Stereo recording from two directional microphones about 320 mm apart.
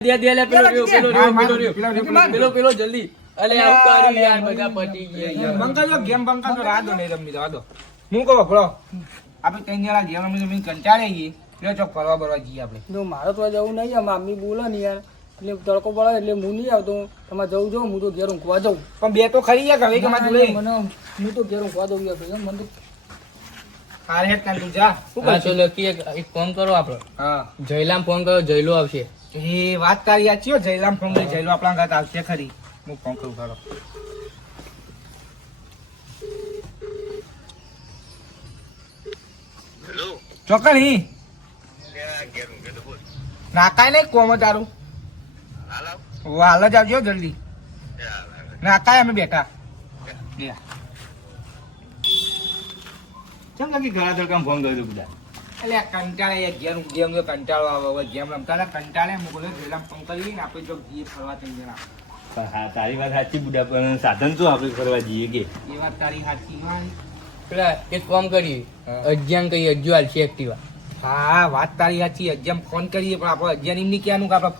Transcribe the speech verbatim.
દે દે લે પેલો પેલો પેલો પેલો પેલો જલ્દી અલે આવકારી યાર બધા પટી ગયા બંકા જો ગેમ બંકા તો રાત નહીં રમી દો હું કહો ભળો આપણે ત્રણ જણા ગેમ રમી રમી કંટાળી ગઈ એટલે ચોક ફરવા બરવા જઈએ આપણે જો મારે તો જવું નહીં આ મામી બોલે ને યાર એટલે તડકો પડે એટલે હું નહીં આવતો તમારે જવું જો હું તો ઘેર ઊંઘવા જાઉં પણ બે તો ખરી ગયા હવે કે મારે મને હું તો ઘેર ઊંઘવા દઉં યાર ભાઈ મને તો હારે હેડ કાઢ જા શું કહો છો લકી એક ફોન કરો આપણે હા જયલામ ફોન કરો જયલો આવશે એ વાત તારી આ ચિયો જયલામ ફોન કરી જયલો આપણા ઘાટ આવશે ખરી હું ફોન કરું કરો હેલો ચોકણી નાકાય નહીં કોમ તારું હાલ જ આવજો જલ્દી નાકાય અમે બેઠા ચમ લાગી ઘણા તડકામાં ફોન કર્યો બધા એટલે કંટાળે ગેમ ગેમ જો કંટાળો આવે ગેમ રમતા કંટાળે મોકલો જયલામ ફોન કરી ને આપણે જો જઈએ ફરવા ત્રણ જણા હા તારી વાત સાચી બુડા પણ સાધન શું આપણે ફરવા જઈએ કે એ વાત તારી સાચી માં પેલા એક ફોન કરી અજ્જાન કઈ અજ્જુ હાલશે એક્ટિવા હા વાત તારી સાચી અજ્જામ ફોન કરીએ પણ આપણે અજ્જાન એમ નહીં કહેવાનું કે આપણે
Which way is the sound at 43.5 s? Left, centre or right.
Centre.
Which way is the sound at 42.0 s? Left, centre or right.
Centre.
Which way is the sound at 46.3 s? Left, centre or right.
Centre.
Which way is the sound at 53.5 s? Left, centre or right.
Left.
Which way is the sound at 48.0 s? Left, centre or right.
Centre.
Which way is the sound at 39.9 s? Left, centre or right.
Centre.